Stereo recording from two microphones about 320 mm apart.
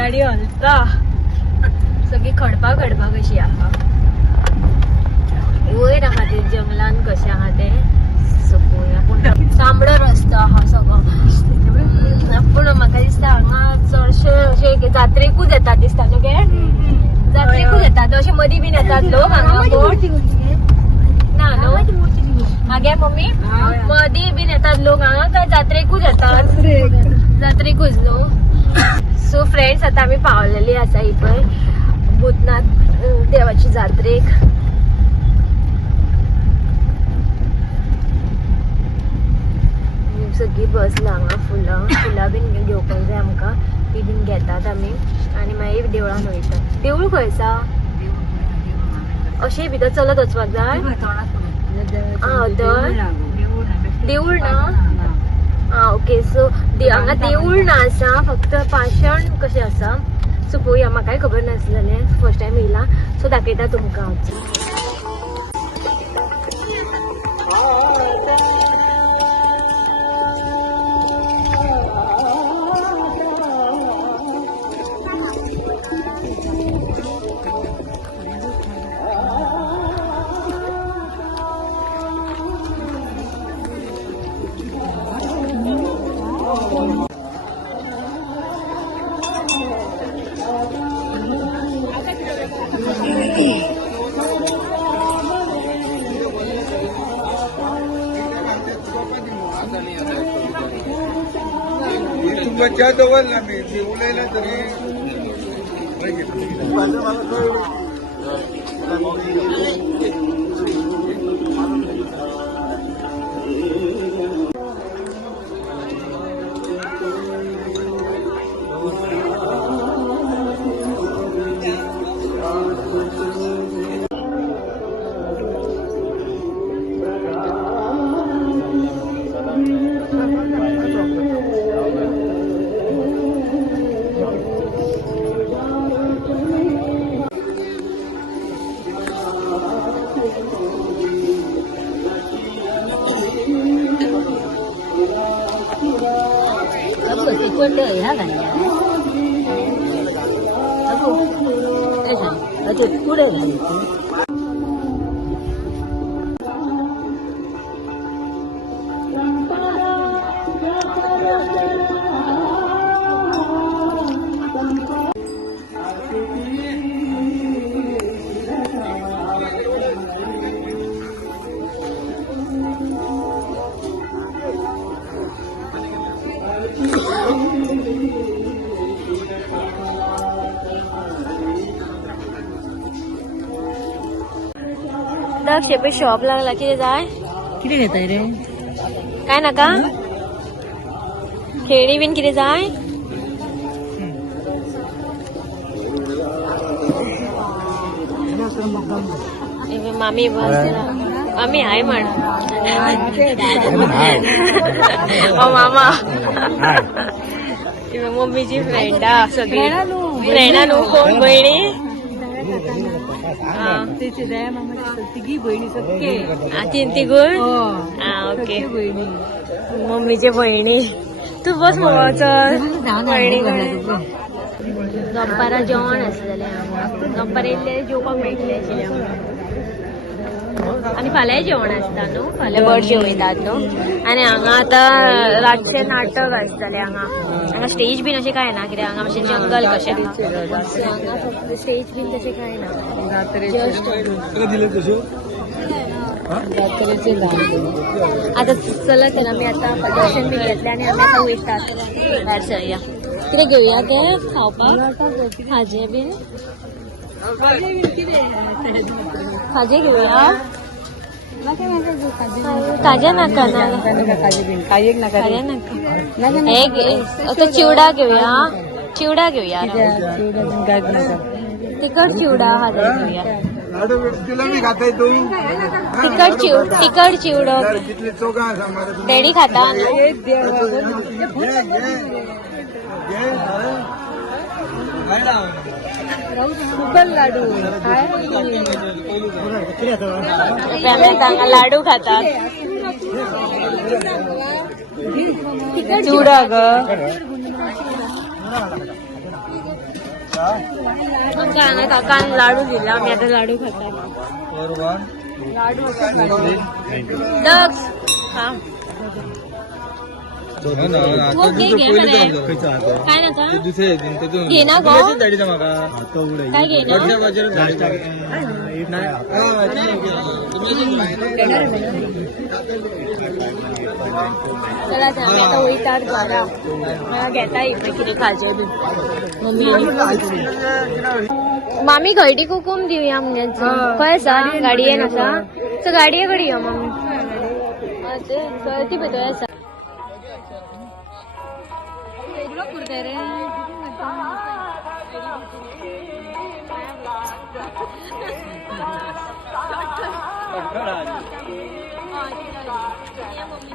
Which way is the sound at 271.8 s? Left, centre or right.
Centre.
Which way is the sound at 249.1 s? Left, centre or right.
Centre.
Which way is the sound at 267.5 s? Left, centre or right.
Centre.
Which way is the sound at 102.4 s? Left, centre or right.
Left.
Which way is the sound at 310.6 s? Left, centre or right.
Left.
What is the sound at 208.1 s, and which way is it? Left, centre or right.
Speech, centre.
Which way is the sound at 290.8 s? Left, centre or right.
Centre.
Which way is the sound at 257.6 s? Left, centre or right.
Centre.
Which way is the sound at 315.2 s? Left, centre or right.
Left.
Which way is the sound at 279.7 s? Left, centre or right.
Left.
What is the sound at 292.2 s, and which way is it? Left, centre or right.
Speech, left.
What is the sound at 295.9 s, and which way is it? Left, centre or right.
A woman's voice, centre.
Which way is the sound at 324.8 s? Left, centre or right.
Centre.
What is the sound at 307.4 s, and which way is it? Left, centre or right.
Speech, centre.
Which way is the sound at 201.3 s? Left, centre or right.
Centre.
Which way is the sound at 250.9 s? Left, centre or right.
Centre.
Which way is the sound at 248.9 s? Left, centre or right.
Left.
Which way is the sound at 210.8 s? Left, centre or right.
Centre.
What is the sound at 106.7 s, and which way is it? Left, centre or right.
Speech, left.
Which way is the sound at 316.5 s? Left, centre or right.
Centre.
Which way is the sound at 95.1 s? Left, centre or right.
Left.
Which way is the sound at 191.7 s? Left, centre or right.
Centre.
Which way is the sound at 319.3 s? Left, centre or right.
Right.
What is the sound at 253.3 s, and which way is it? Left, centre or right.
Speech, centre.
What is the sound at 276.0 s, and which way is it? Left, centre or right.
A woman's voice, centre.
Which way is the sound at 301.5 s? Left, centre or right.
Left.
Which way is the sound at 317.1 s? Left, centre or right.
Left.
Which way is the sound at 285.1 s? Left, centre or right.
Left.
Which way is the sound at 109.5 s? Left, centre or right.
Centre.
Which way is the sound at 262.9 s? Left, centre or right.
Centre.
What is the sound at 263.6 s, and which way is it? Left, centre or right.
Speech, left.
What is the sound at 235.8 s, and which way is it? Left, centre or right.
A woman's voice, centre.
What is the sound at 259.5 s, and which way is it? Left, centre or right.
A woman's voice, centre.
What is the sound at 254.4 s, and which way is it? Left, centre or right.
Speech, right.